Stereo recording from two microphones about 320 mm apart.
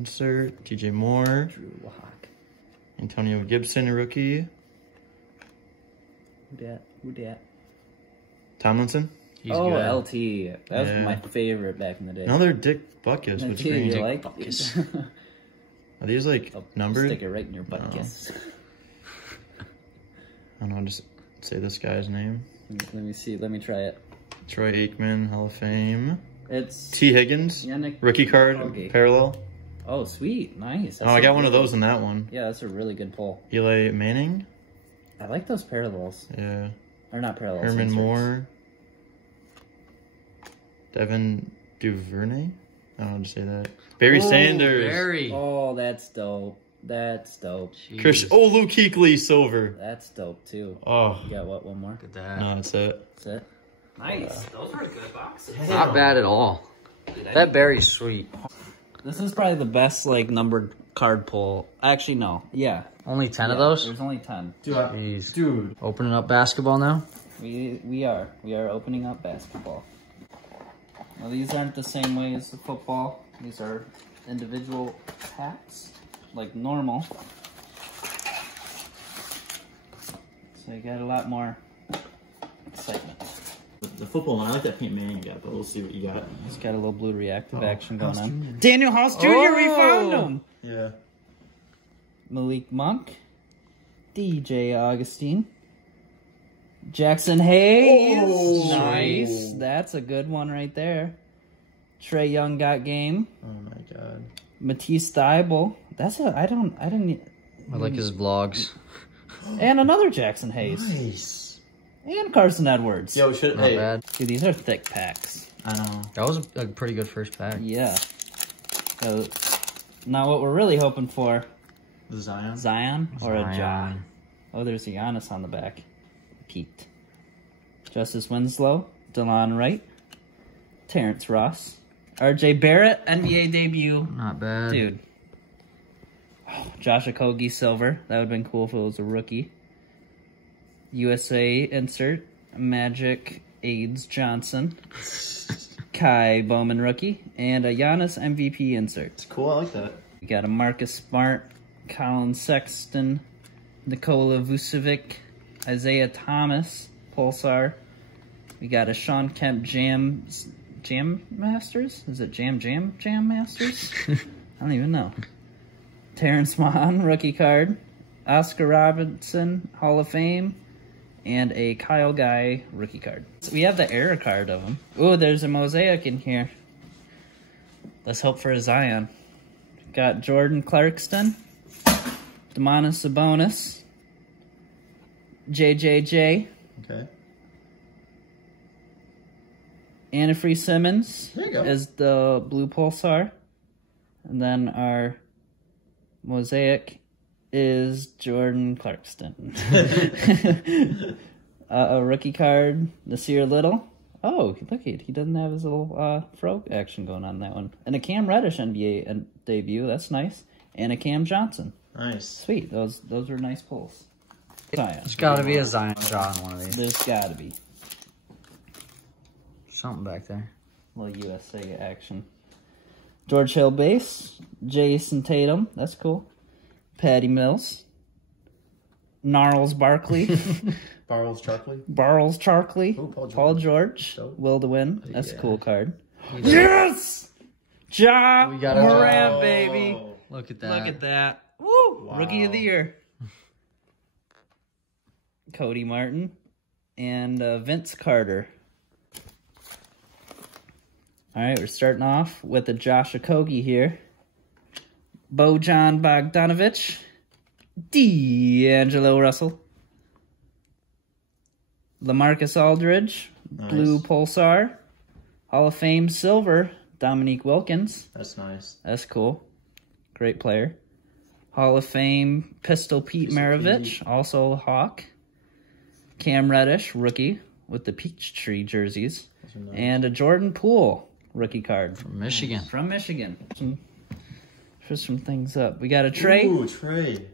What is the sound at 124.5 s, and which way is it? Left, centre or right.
Speech, right.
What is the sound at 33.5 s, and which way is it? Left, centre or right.
Speech, right.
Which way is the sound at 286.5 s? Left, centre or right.
Centre.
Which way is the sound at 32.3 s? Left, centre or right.
Centre.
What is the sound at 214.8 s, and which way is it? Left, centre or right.
Speech, right.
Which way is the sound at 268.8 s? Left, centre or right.
Right.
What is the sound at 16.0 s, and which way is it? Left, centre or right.
Speech, right.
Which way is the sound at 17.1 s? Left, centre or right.
Centre.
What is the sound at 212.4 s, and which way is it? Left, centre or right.
Speech, right.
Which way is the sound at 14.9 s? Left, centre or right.
Centre.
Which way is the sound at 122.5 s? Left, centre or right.
Right.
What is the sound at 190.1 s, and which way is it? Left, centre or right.
Speech, right.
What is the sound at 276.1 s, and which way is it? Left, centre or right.
Speech, right.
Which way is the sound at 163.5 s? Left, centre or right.
Centre.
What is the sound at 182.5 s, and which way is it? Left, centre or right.
Speech, right.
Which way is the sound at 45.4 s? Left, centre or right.
Right.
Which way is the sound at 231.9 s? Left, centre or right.
Right.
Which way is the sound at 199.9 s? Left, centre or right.
Right.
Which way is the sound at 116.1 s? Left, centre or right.
Centre.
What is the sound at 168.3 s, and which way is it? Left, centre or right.
Speech, right.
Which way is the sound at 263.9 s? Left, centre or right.
Right.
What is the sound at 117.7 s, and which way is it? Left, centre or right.
Speech, right.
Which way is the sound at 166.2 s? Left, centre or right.
Right.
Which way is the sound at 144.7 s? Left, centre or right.
Centre.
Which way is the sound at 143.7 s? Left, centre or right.
Right.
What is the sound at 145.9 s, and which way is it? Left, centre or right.
Speech, right.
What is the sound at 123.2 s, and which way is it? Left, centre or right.
Speech, centre.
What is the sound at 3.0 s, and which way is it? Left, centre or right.
Speech, right.